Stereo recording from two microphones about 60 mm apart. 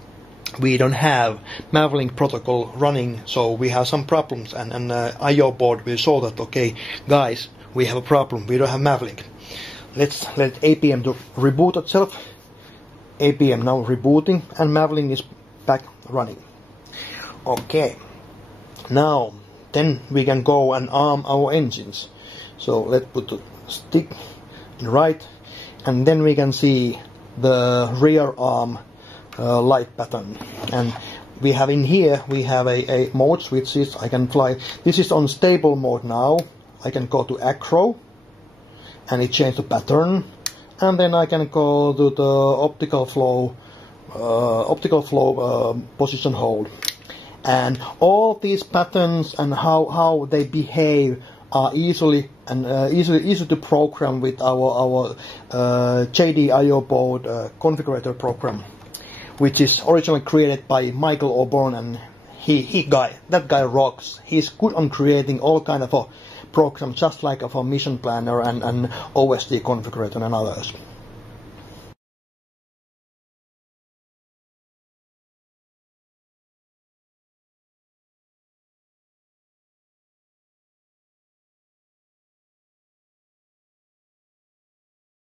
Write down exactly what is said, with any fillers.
we don't have Mavlink protocol running, so we have some problems, and, and uh, I O board we saw that, okay guys, we have a problem, we don't have Mavlink. Let's let A P M to reboot itself. A P M now rebooting, and Mavlink is back running. Okay, now then we can go and arm our engines. So let's put the stick in right, and then we can see the rear arm uh, light pattern. And we have in here, we have a, a mode switches. I can fly, this is on stable mode now. I can go to acro, and it changed the pattern. And then I can go to the optical flow, uh, optical flow uh, position hold. And all these patterns and how, how they behave are easily and uh, easily easy to program with our our uh, J D I O board uh, configurator program, which is originally created by Michael O'Born, and he he guy that guy rocks. He's good on creating all kind of a program, just like of a mission planner and and O S D configurator and others.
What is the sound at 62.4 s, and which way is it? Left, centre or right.
Speech, left.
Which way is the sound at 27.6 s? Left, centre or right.
Left.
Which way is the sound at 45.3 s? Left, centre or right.
Left.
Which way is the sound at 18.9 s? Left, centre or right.
Left.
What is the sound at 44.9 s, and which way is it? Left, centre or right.
Speech, left.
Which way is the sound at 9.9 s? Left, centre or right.
Left.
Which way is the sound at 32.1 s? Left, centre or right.
Left.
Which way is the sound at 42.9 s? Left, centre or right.
Left.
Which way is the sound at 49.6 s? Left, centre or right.
Left.